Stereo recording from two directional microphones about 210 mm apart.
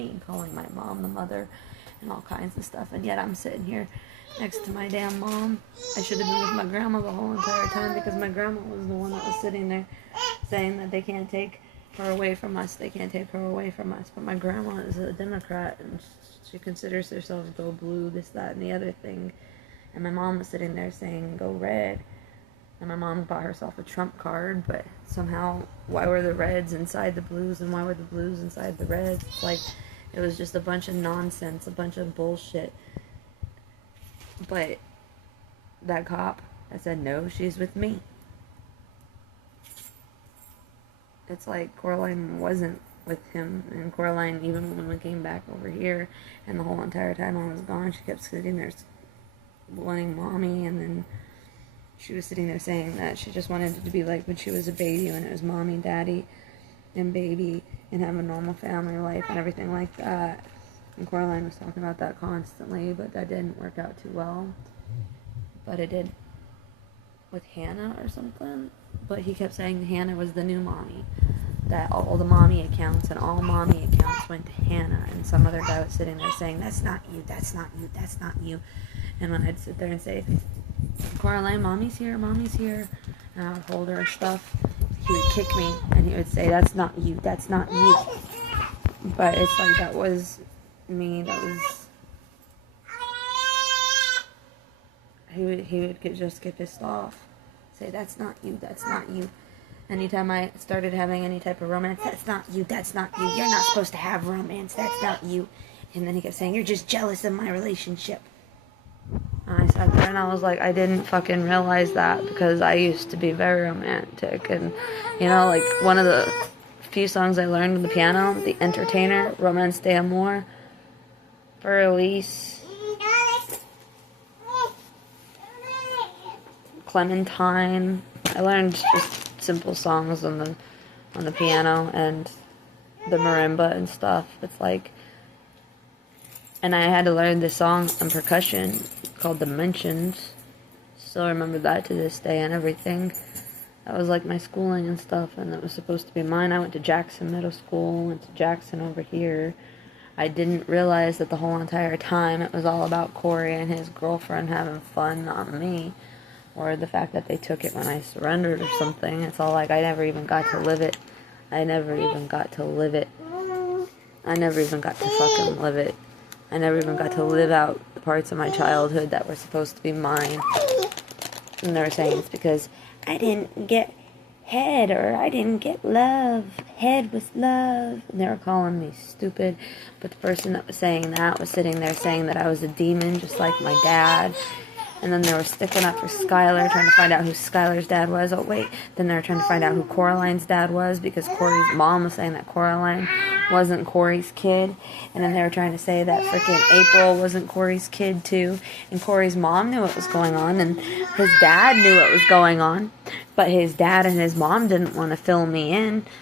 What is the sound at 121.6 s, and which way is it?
Speech, 5° left (ahead or behind).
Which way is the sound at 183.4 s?
15° left (ahead or behind).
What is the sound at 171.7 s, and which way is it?
A woman's voice, 5° left (ahead or behind).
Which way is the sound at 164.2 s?
Centre (ahead or behind).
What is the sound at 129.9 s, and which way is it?
Speech, 5° left (ahead or behind).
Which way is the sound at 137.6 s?
5° left (ahead or behind).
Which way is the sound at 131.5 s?
10° left (ahead or behind).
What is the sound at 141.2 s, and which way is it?
Speech, 5° left (ahead or behind).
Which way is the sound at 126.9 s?
5° left (ahead or behind).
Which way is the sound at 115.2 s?
Centre (ahead or behind).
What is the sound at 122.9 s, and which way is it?
Child singing, 30° left (ahead or behind).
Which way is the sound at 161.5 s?
10° left (ahead or behind).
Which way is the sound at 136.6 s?
5° left (ahead or behind).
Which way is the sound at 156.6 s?
5° left (ahead or behind).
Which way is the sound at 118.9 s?
5° left (ahead or behind).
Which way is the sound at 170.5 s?
30° left (ahead or behind).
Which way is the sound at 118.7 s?
25° left (ahead or behind).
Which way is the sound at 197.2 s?
5° left (ahead or behind).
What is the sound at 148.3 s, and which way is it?
Speech, 5° left (ahead or behind).